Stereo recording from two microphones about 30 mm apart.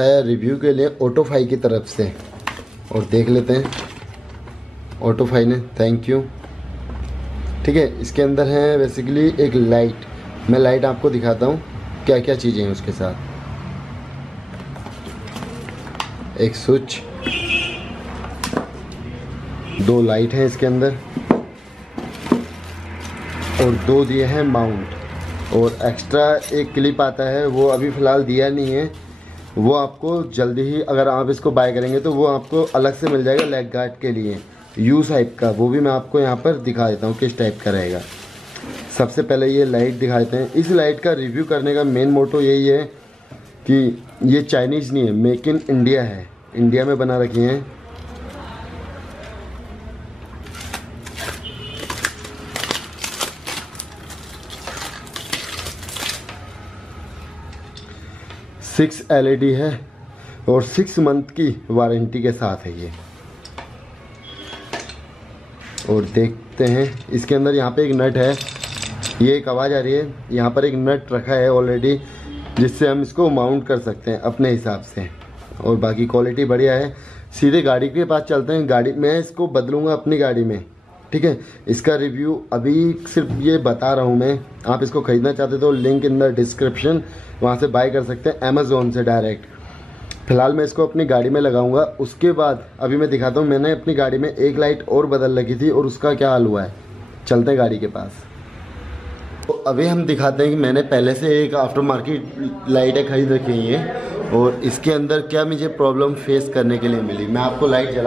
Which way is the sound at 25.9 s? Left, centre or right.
Left.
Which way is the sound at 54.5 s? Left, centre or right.
Centre.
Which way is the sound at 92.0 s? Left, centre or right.
Left.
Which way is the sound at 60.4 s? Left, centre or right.
Left.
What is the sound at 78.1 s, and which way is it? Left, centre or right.
Speech, left.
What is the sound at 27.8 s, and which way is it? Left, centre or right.
Speech, left.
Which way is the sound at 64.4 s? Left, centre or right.
Centre.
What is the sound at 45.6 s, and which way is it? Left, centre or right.
Speech, left.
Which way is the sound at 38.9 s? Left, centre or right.
Left.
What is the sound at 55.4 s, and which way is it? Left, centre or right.
Crushing, centre.